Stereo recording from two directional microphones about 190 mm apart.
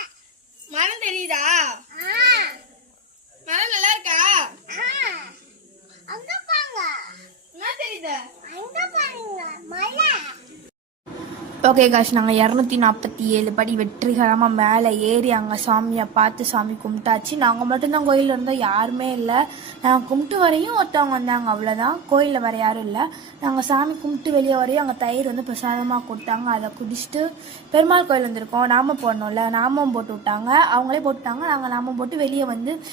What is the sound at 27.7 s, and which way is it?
A woman's voice, 25° right (ahead or behind).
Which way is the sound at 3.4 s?
40° right (ahead or behind).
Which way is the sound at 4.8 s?
55° right (ahead or behind).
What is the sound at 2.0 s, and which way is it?
Babbling, 60° right (ahead or behind).